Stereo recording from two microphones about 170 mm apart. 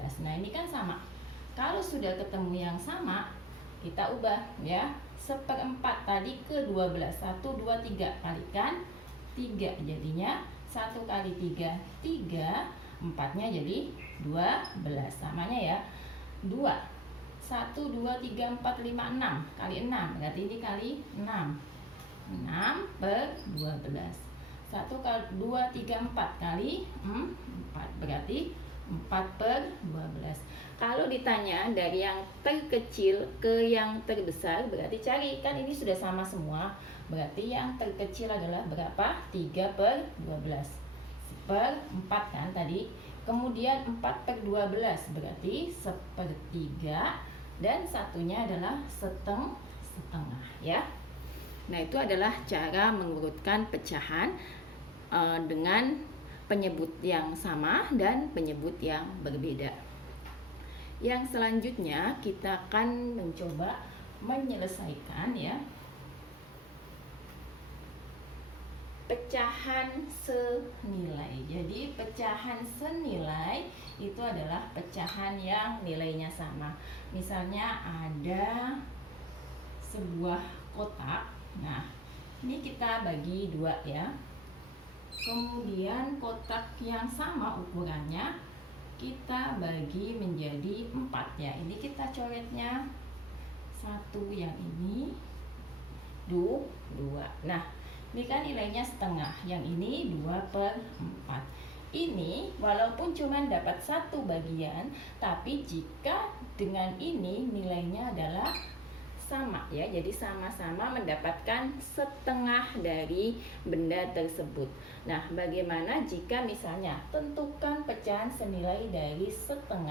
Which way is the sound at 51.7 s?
65° left (ahead or behind).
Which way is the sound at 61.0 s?
75° left (ahead or behind).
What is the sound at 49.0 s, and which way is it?
Speech, 30° left (ahead or behind).